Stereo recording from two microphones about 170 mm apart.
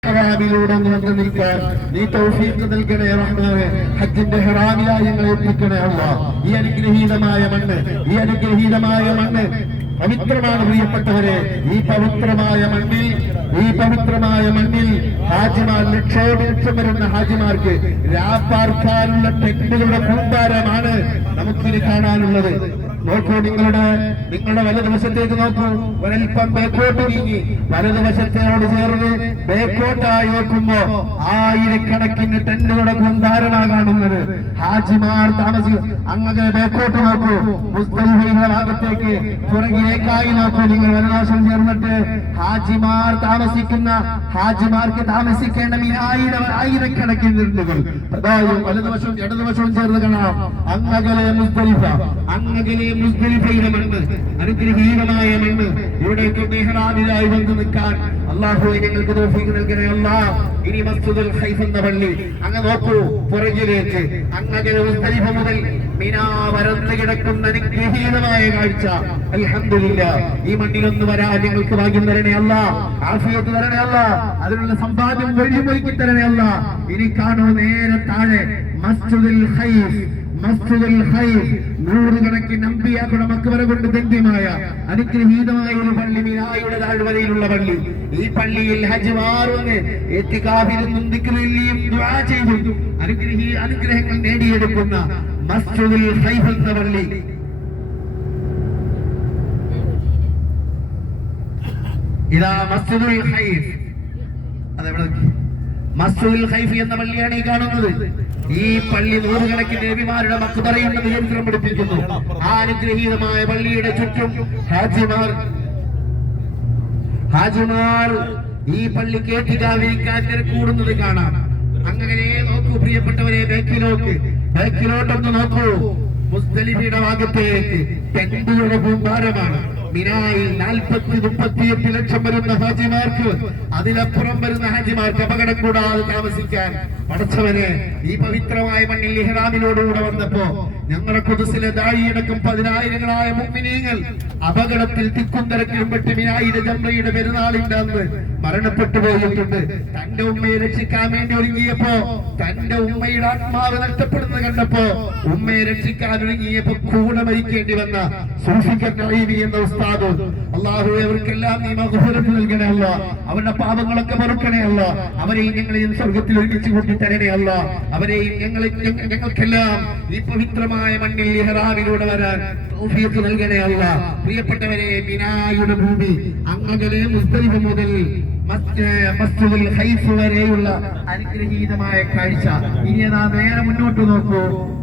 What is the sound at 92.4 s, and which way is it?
A man's voice, 45° right (ahead or behind).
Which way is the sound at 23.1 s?
45° right (ahead or behind).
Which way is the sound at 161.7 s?
55° right (ahead or behind).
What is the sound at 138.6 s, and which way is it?
A man's voice, 55° right (ahead or behind).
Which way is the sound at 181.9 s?
15° right (ahead or behind).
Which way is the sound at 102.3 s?
55° right (ahead or behind).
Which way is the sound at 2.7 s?
40° right (ahead or behind).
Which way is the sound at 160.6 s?
60° right (ahead or behind).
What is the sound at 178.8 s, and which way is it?
A man's voice, 55° right (ahead or behind).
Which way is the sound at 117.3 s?
60° right (ahead or behind).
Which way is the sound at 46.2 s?
20° right (ahead or behind).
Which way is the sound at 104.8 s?
50° right (ahead or behind).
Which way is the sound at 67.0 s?
45° right (ahead or behind).